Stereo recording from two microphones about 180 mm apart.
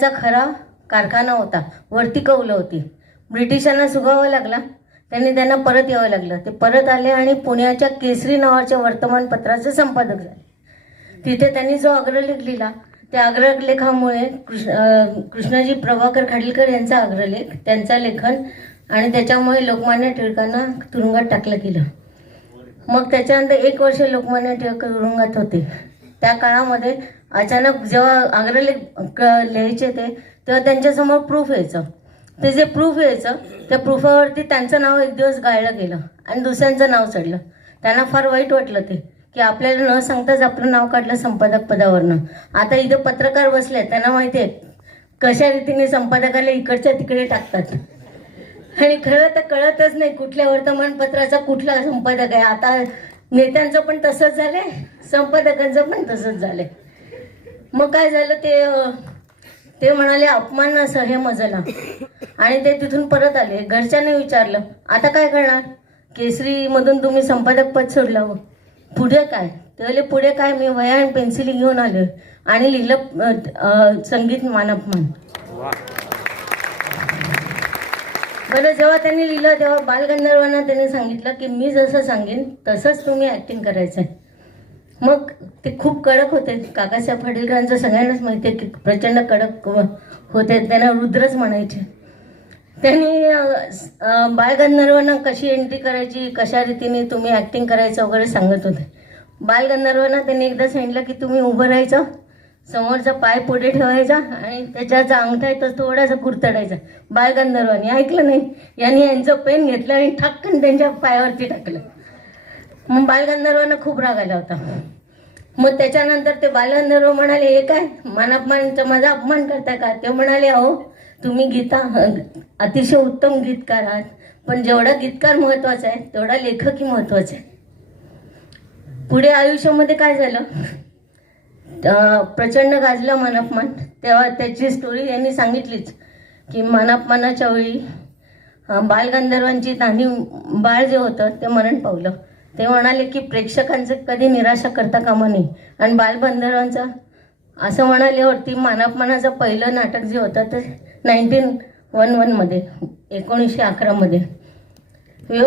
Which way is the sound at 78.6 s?
45° right (ahead or behind).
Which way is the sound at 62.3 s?
45° right (ahead or behind).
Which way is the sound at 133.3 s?
45° right (ahead or behind).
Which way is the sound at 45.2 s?
45° right (ahead or behind).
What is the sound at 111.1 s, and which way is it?
A woman's voice, 45° right (ahead or behind).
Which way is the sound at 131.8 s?
45° right (ahead or behind).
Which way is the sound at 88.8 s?
50° right (ahead or behind).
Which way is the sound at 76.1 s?
40° left (ahead or behind).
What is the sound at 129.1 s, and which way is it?
A woman's voice, 50° right (ahead or behind).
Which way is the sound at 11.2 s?
45° right (ahead or behind).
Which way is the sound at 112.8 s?
45° right (ahead or behind).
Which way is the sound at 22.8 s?
45° right (ahead or behind).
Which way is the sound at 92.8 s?
45° right (ahead or behind).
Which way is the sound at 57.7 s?
45° right (ahead or behind).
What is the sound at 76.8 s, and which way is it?
Applause, 10° left (ahead or behind).